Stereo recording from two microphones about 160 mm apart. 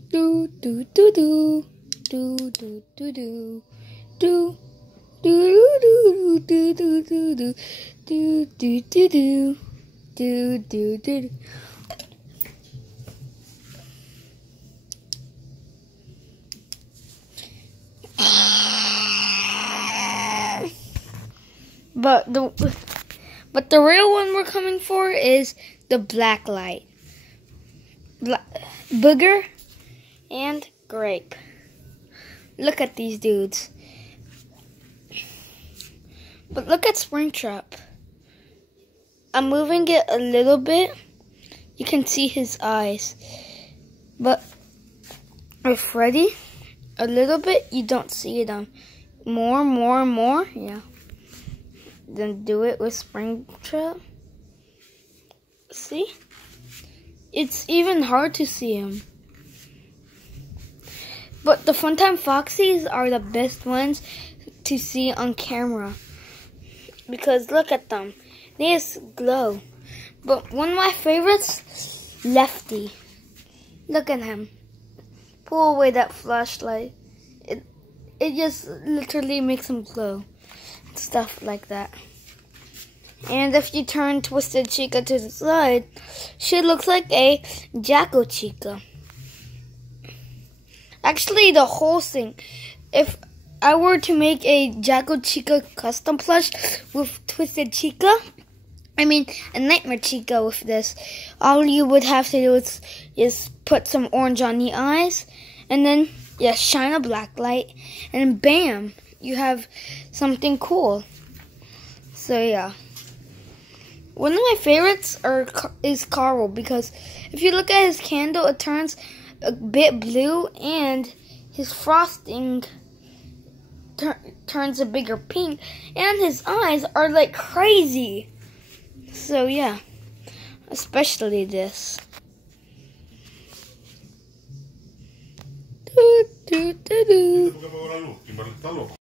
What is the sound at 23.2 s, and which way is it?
A woman's voice, 5° left (ahead or behind).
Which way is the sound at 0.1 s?
10° right (ahead or behind).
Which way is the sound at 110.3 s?
15° right (ahead or behind).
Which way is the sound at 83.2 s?
10° left (ahead or behind).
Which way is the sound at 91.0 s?
Centre (ahead or behind).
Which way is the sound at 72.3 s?
5° left (ahead or behind).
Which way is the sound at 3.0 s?
10° right (ahead or behind).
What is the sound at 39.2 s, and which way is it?
A woman's voice, centre (ahead or behind).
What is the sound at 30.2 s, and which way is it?
A woman's voice, centre (ahead or behind).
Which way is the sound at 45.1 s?
10° left (ahead or behind).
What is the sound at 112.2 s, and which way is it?
Speech, 5° left (ahead or behind).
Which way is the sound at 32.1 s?
Centre (ahead or behind).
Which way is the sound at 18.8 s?
Centre (ahead or behind).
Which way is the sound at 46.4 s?
5° left (ahead or behind).